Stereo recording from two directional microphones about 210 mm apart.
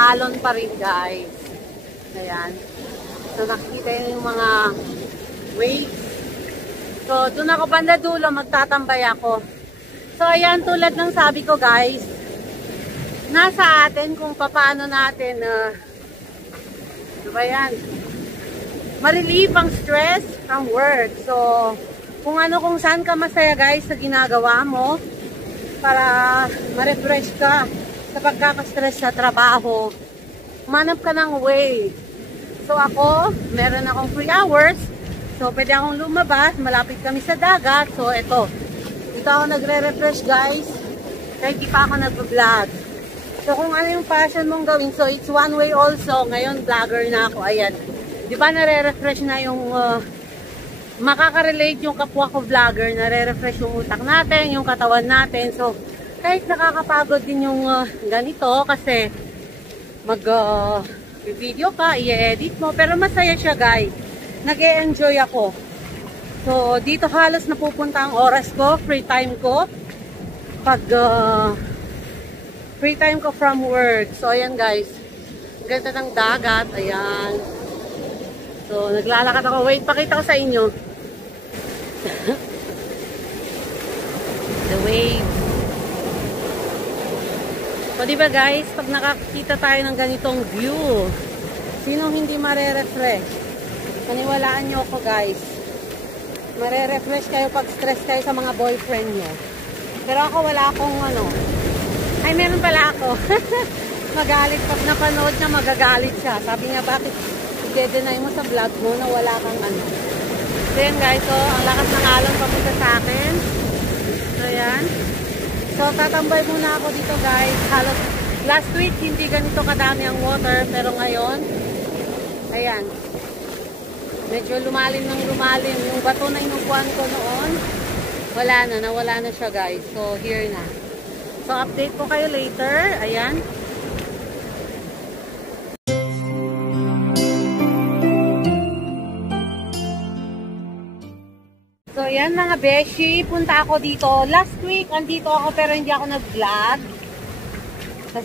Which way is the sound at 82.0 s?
10° right (ahead or behind).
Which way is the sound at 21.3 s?
15° right (ahead or behind).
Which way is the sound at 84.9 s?
5° right (ahead or behind).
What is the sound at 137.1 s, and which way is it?
Music, centre (ahead or behind).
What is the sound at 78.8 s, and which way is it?
Speech, 10° right (ahead or behind).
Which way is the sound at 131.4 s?
10° right (ahead or behind).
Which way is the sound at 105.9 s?
10° right (ahead or behind).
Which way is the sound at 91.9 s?
15° right (ahead or behind).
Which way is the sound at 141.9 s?
10° right (ahead or behind).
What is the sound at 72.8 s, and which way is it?
Speech, 10° right (ahead or behind).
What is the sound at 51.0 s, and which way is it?
Speech, 5° right (ahead or behind).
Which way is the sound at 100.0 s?
10° right (ahead or behind).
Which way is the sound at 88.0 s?
5° right (ahead or behind).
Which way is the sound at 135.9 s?
Centre (ahead or behind).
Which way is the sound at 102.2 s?
10° right (ahead or behind).